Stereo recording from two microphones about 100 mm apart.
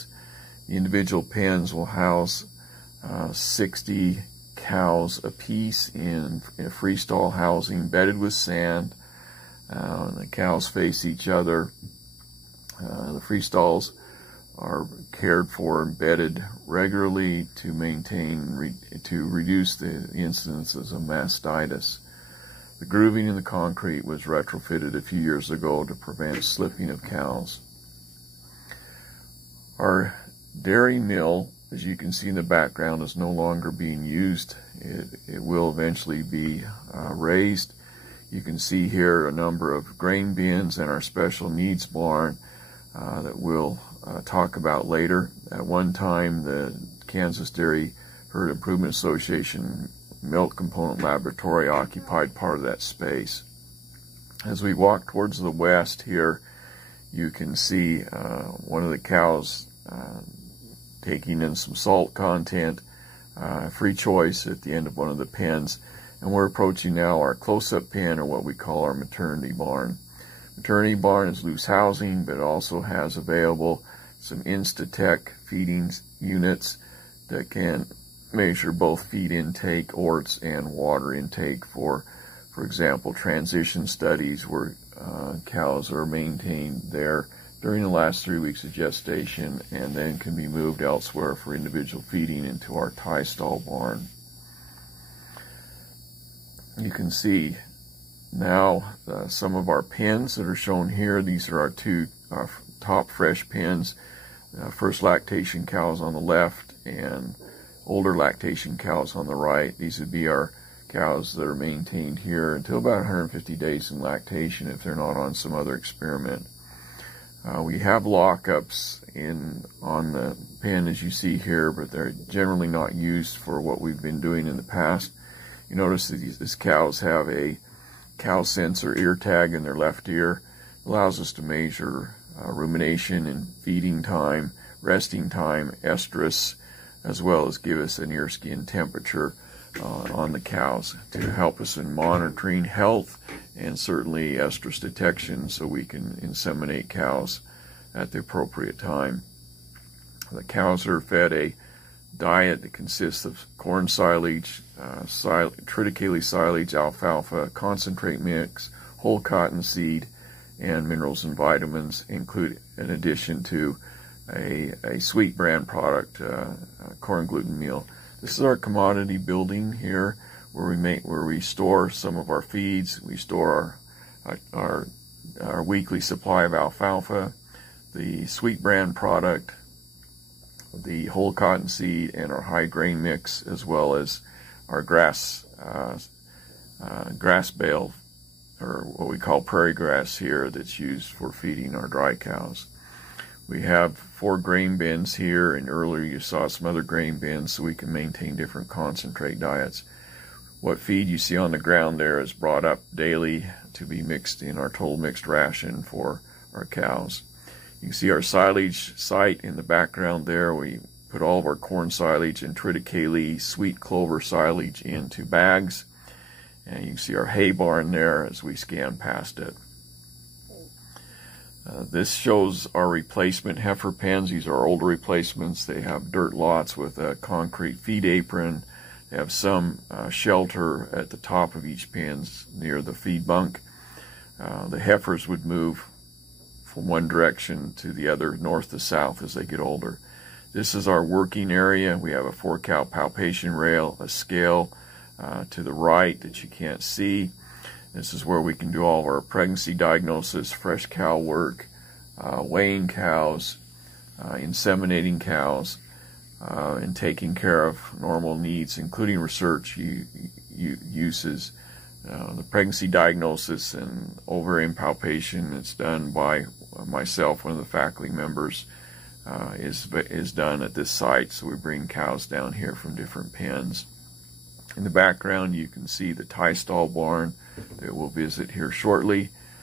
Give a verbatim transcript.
The individual pens will house uh, sixty cows apiece in, in a freestall housing bedded with sand. Uh, and the cows face each other. Uh, the freestalls are cared for and bedded regularly to maintain, re to reduce the incidences of mastitis. The grooving in the concrete was retrofitted a few years ago to prevent slipping of cows. Our dairy mill, as you can see in the background, is no longer being used. It, it will eventually be uh, raised. You can see here a number of grain bins and our special needs barn uh, that we'll uh, talk about later. At one time, the Kansas Dairy Herd Improvement Association Milk Component Laboratory occupied part of that space. As we walk towards the west here, you can see uh, one of the cows uh, taking in some salt content, uh, free choice at the end of one of the pens. And we're approaching now our close-up pen, or what we call our maternity barn. Maternity barn is loose housing, but it also has available some Instatec feeding units that can measure both feed intake, orts, and water intake for, for example, transition studies where uh, cows are maintained there during the last three weeks of gestation and then can be moved elsewhere for individual feeding into our tie stall barn. You can see now uh, some of our pens that are shown here. These are our two uh, top fresh pens. Uh, first lactation cows on the left and older lactation cows on the right. These would be our cows that are maintained here until about one hundred fifty days in lactation if they're not on some other experiment. Uh, we have lockups in on the pen as you see here, but they're generally not used for what we've been doing in the past. You notice that these, these cows have a cow sensor ear tag in their left ear. It allows us to measure uh, rumination and feeding time, resting time, estrus, as well as give us an ear skin temperature uh, on the cows to help us in monitoring health and certainly estrus detection so we can inseminate cows at the appropriate time. The cows are fed a diet that consists of corn silage, uh, sil triticale silage, alfalfa, concentrate mix, whole cotton seed, and minerals and vitamins, include in addition to a, a sweet bran product, uh, corn gluten meal. This is our commodity building here, where we make where we store some of our feeds. We store our our, our weekly supply of alfalfa, the sweet bran product, the whole cotton seed, and our high grain mix, as well as our grass uh, uh, grass bale, or what we call prairie grass here, that's used for feeding our dry cows. We have four grain bins here, and earlier you saw some other grain bins so we can maintain different concentrate diets. What feed you see on the ground there is brought up daily to be mixed in our total mixed ration for our cows. You can see our silage site in the background there. We put all of our corn silage and triticale sweet clover silage into bags. And you can see our hay barn there as we scan past it. Uh, this shows our replacement heifer pens. These are older replacements. They have dirt lots with a concrete feed apron. They have some uh, shelter at the top of each pen near the feed bunk. Uh, the heifers would move from one direction to the other, north to south, as they get older. This is our working area. We have a four cow palpation rail, a scale uh, to the right that you can't see. This is where we can do all of our pregnancy diagnosis, fresh cow work, uh, weighing cows, uh, inseminating cows, uh, and taking care of normal needs, including research uses. Uh, the pregnancy diagnosis and ovarian palpation, it's done by myself, one of the faculty members, uh, is, is done at this site. So we bring cows down here from different pens. In the background you can see the tie stall barn that we'll visit here shortly.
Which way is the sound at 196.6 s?
15° left (ahead or behind).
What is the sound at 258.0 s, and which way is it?
Speech, 15° left (ahead or behind).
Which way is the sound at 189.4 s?
25° left (ahead or behind).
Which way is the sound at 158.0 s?
35° left (ahead or behind).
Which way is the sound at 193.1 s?
30° left (ahead or behind).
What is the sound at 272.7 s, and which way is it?
Speech, 30° left (ahead or behind).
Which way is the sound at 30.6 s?
35° left (ahead or behind).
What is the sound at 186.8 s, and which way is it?
Speech, 15° left (ahead or behind).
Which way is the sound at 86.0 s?
65° left (ahead or behind).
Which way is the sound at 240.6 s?
Centre (ahead or behind).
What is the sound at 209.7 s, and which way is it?
Speech, 25° left (ahead or behind).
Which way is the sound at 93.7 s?
30° left (ahead or behind).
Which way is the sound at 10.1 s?
30° left (ahead or behind).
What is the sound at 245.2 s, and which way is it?
Speech, 15° left (ahead or behind).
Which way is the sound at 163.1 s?
40° left (ahead or behind).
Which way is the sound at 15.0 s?
30° left (ahead or behind).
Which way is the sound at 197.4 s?
Centre (ahead or behind).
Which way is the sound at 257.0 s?
30° left (ahead or behind).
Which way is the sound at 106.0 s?
30° left (ahead or behind).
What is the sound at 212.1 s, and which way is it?
Speech, 25° left (ahead or behind).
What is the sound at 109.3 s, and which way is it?
Speech, 25° left (ahead or behind).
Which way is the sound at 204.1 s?
Centre (ahead or behind).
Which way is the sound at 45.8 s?
40° left (ahead or behind).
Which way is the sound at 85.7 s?
30° left (ahead or behind).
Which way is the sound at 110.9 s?
35° left (ahead or behind).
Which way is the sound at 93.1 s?
20° left (ahead or behind).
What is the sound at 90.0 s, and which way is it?
Speech, 50° left (ahead or behind).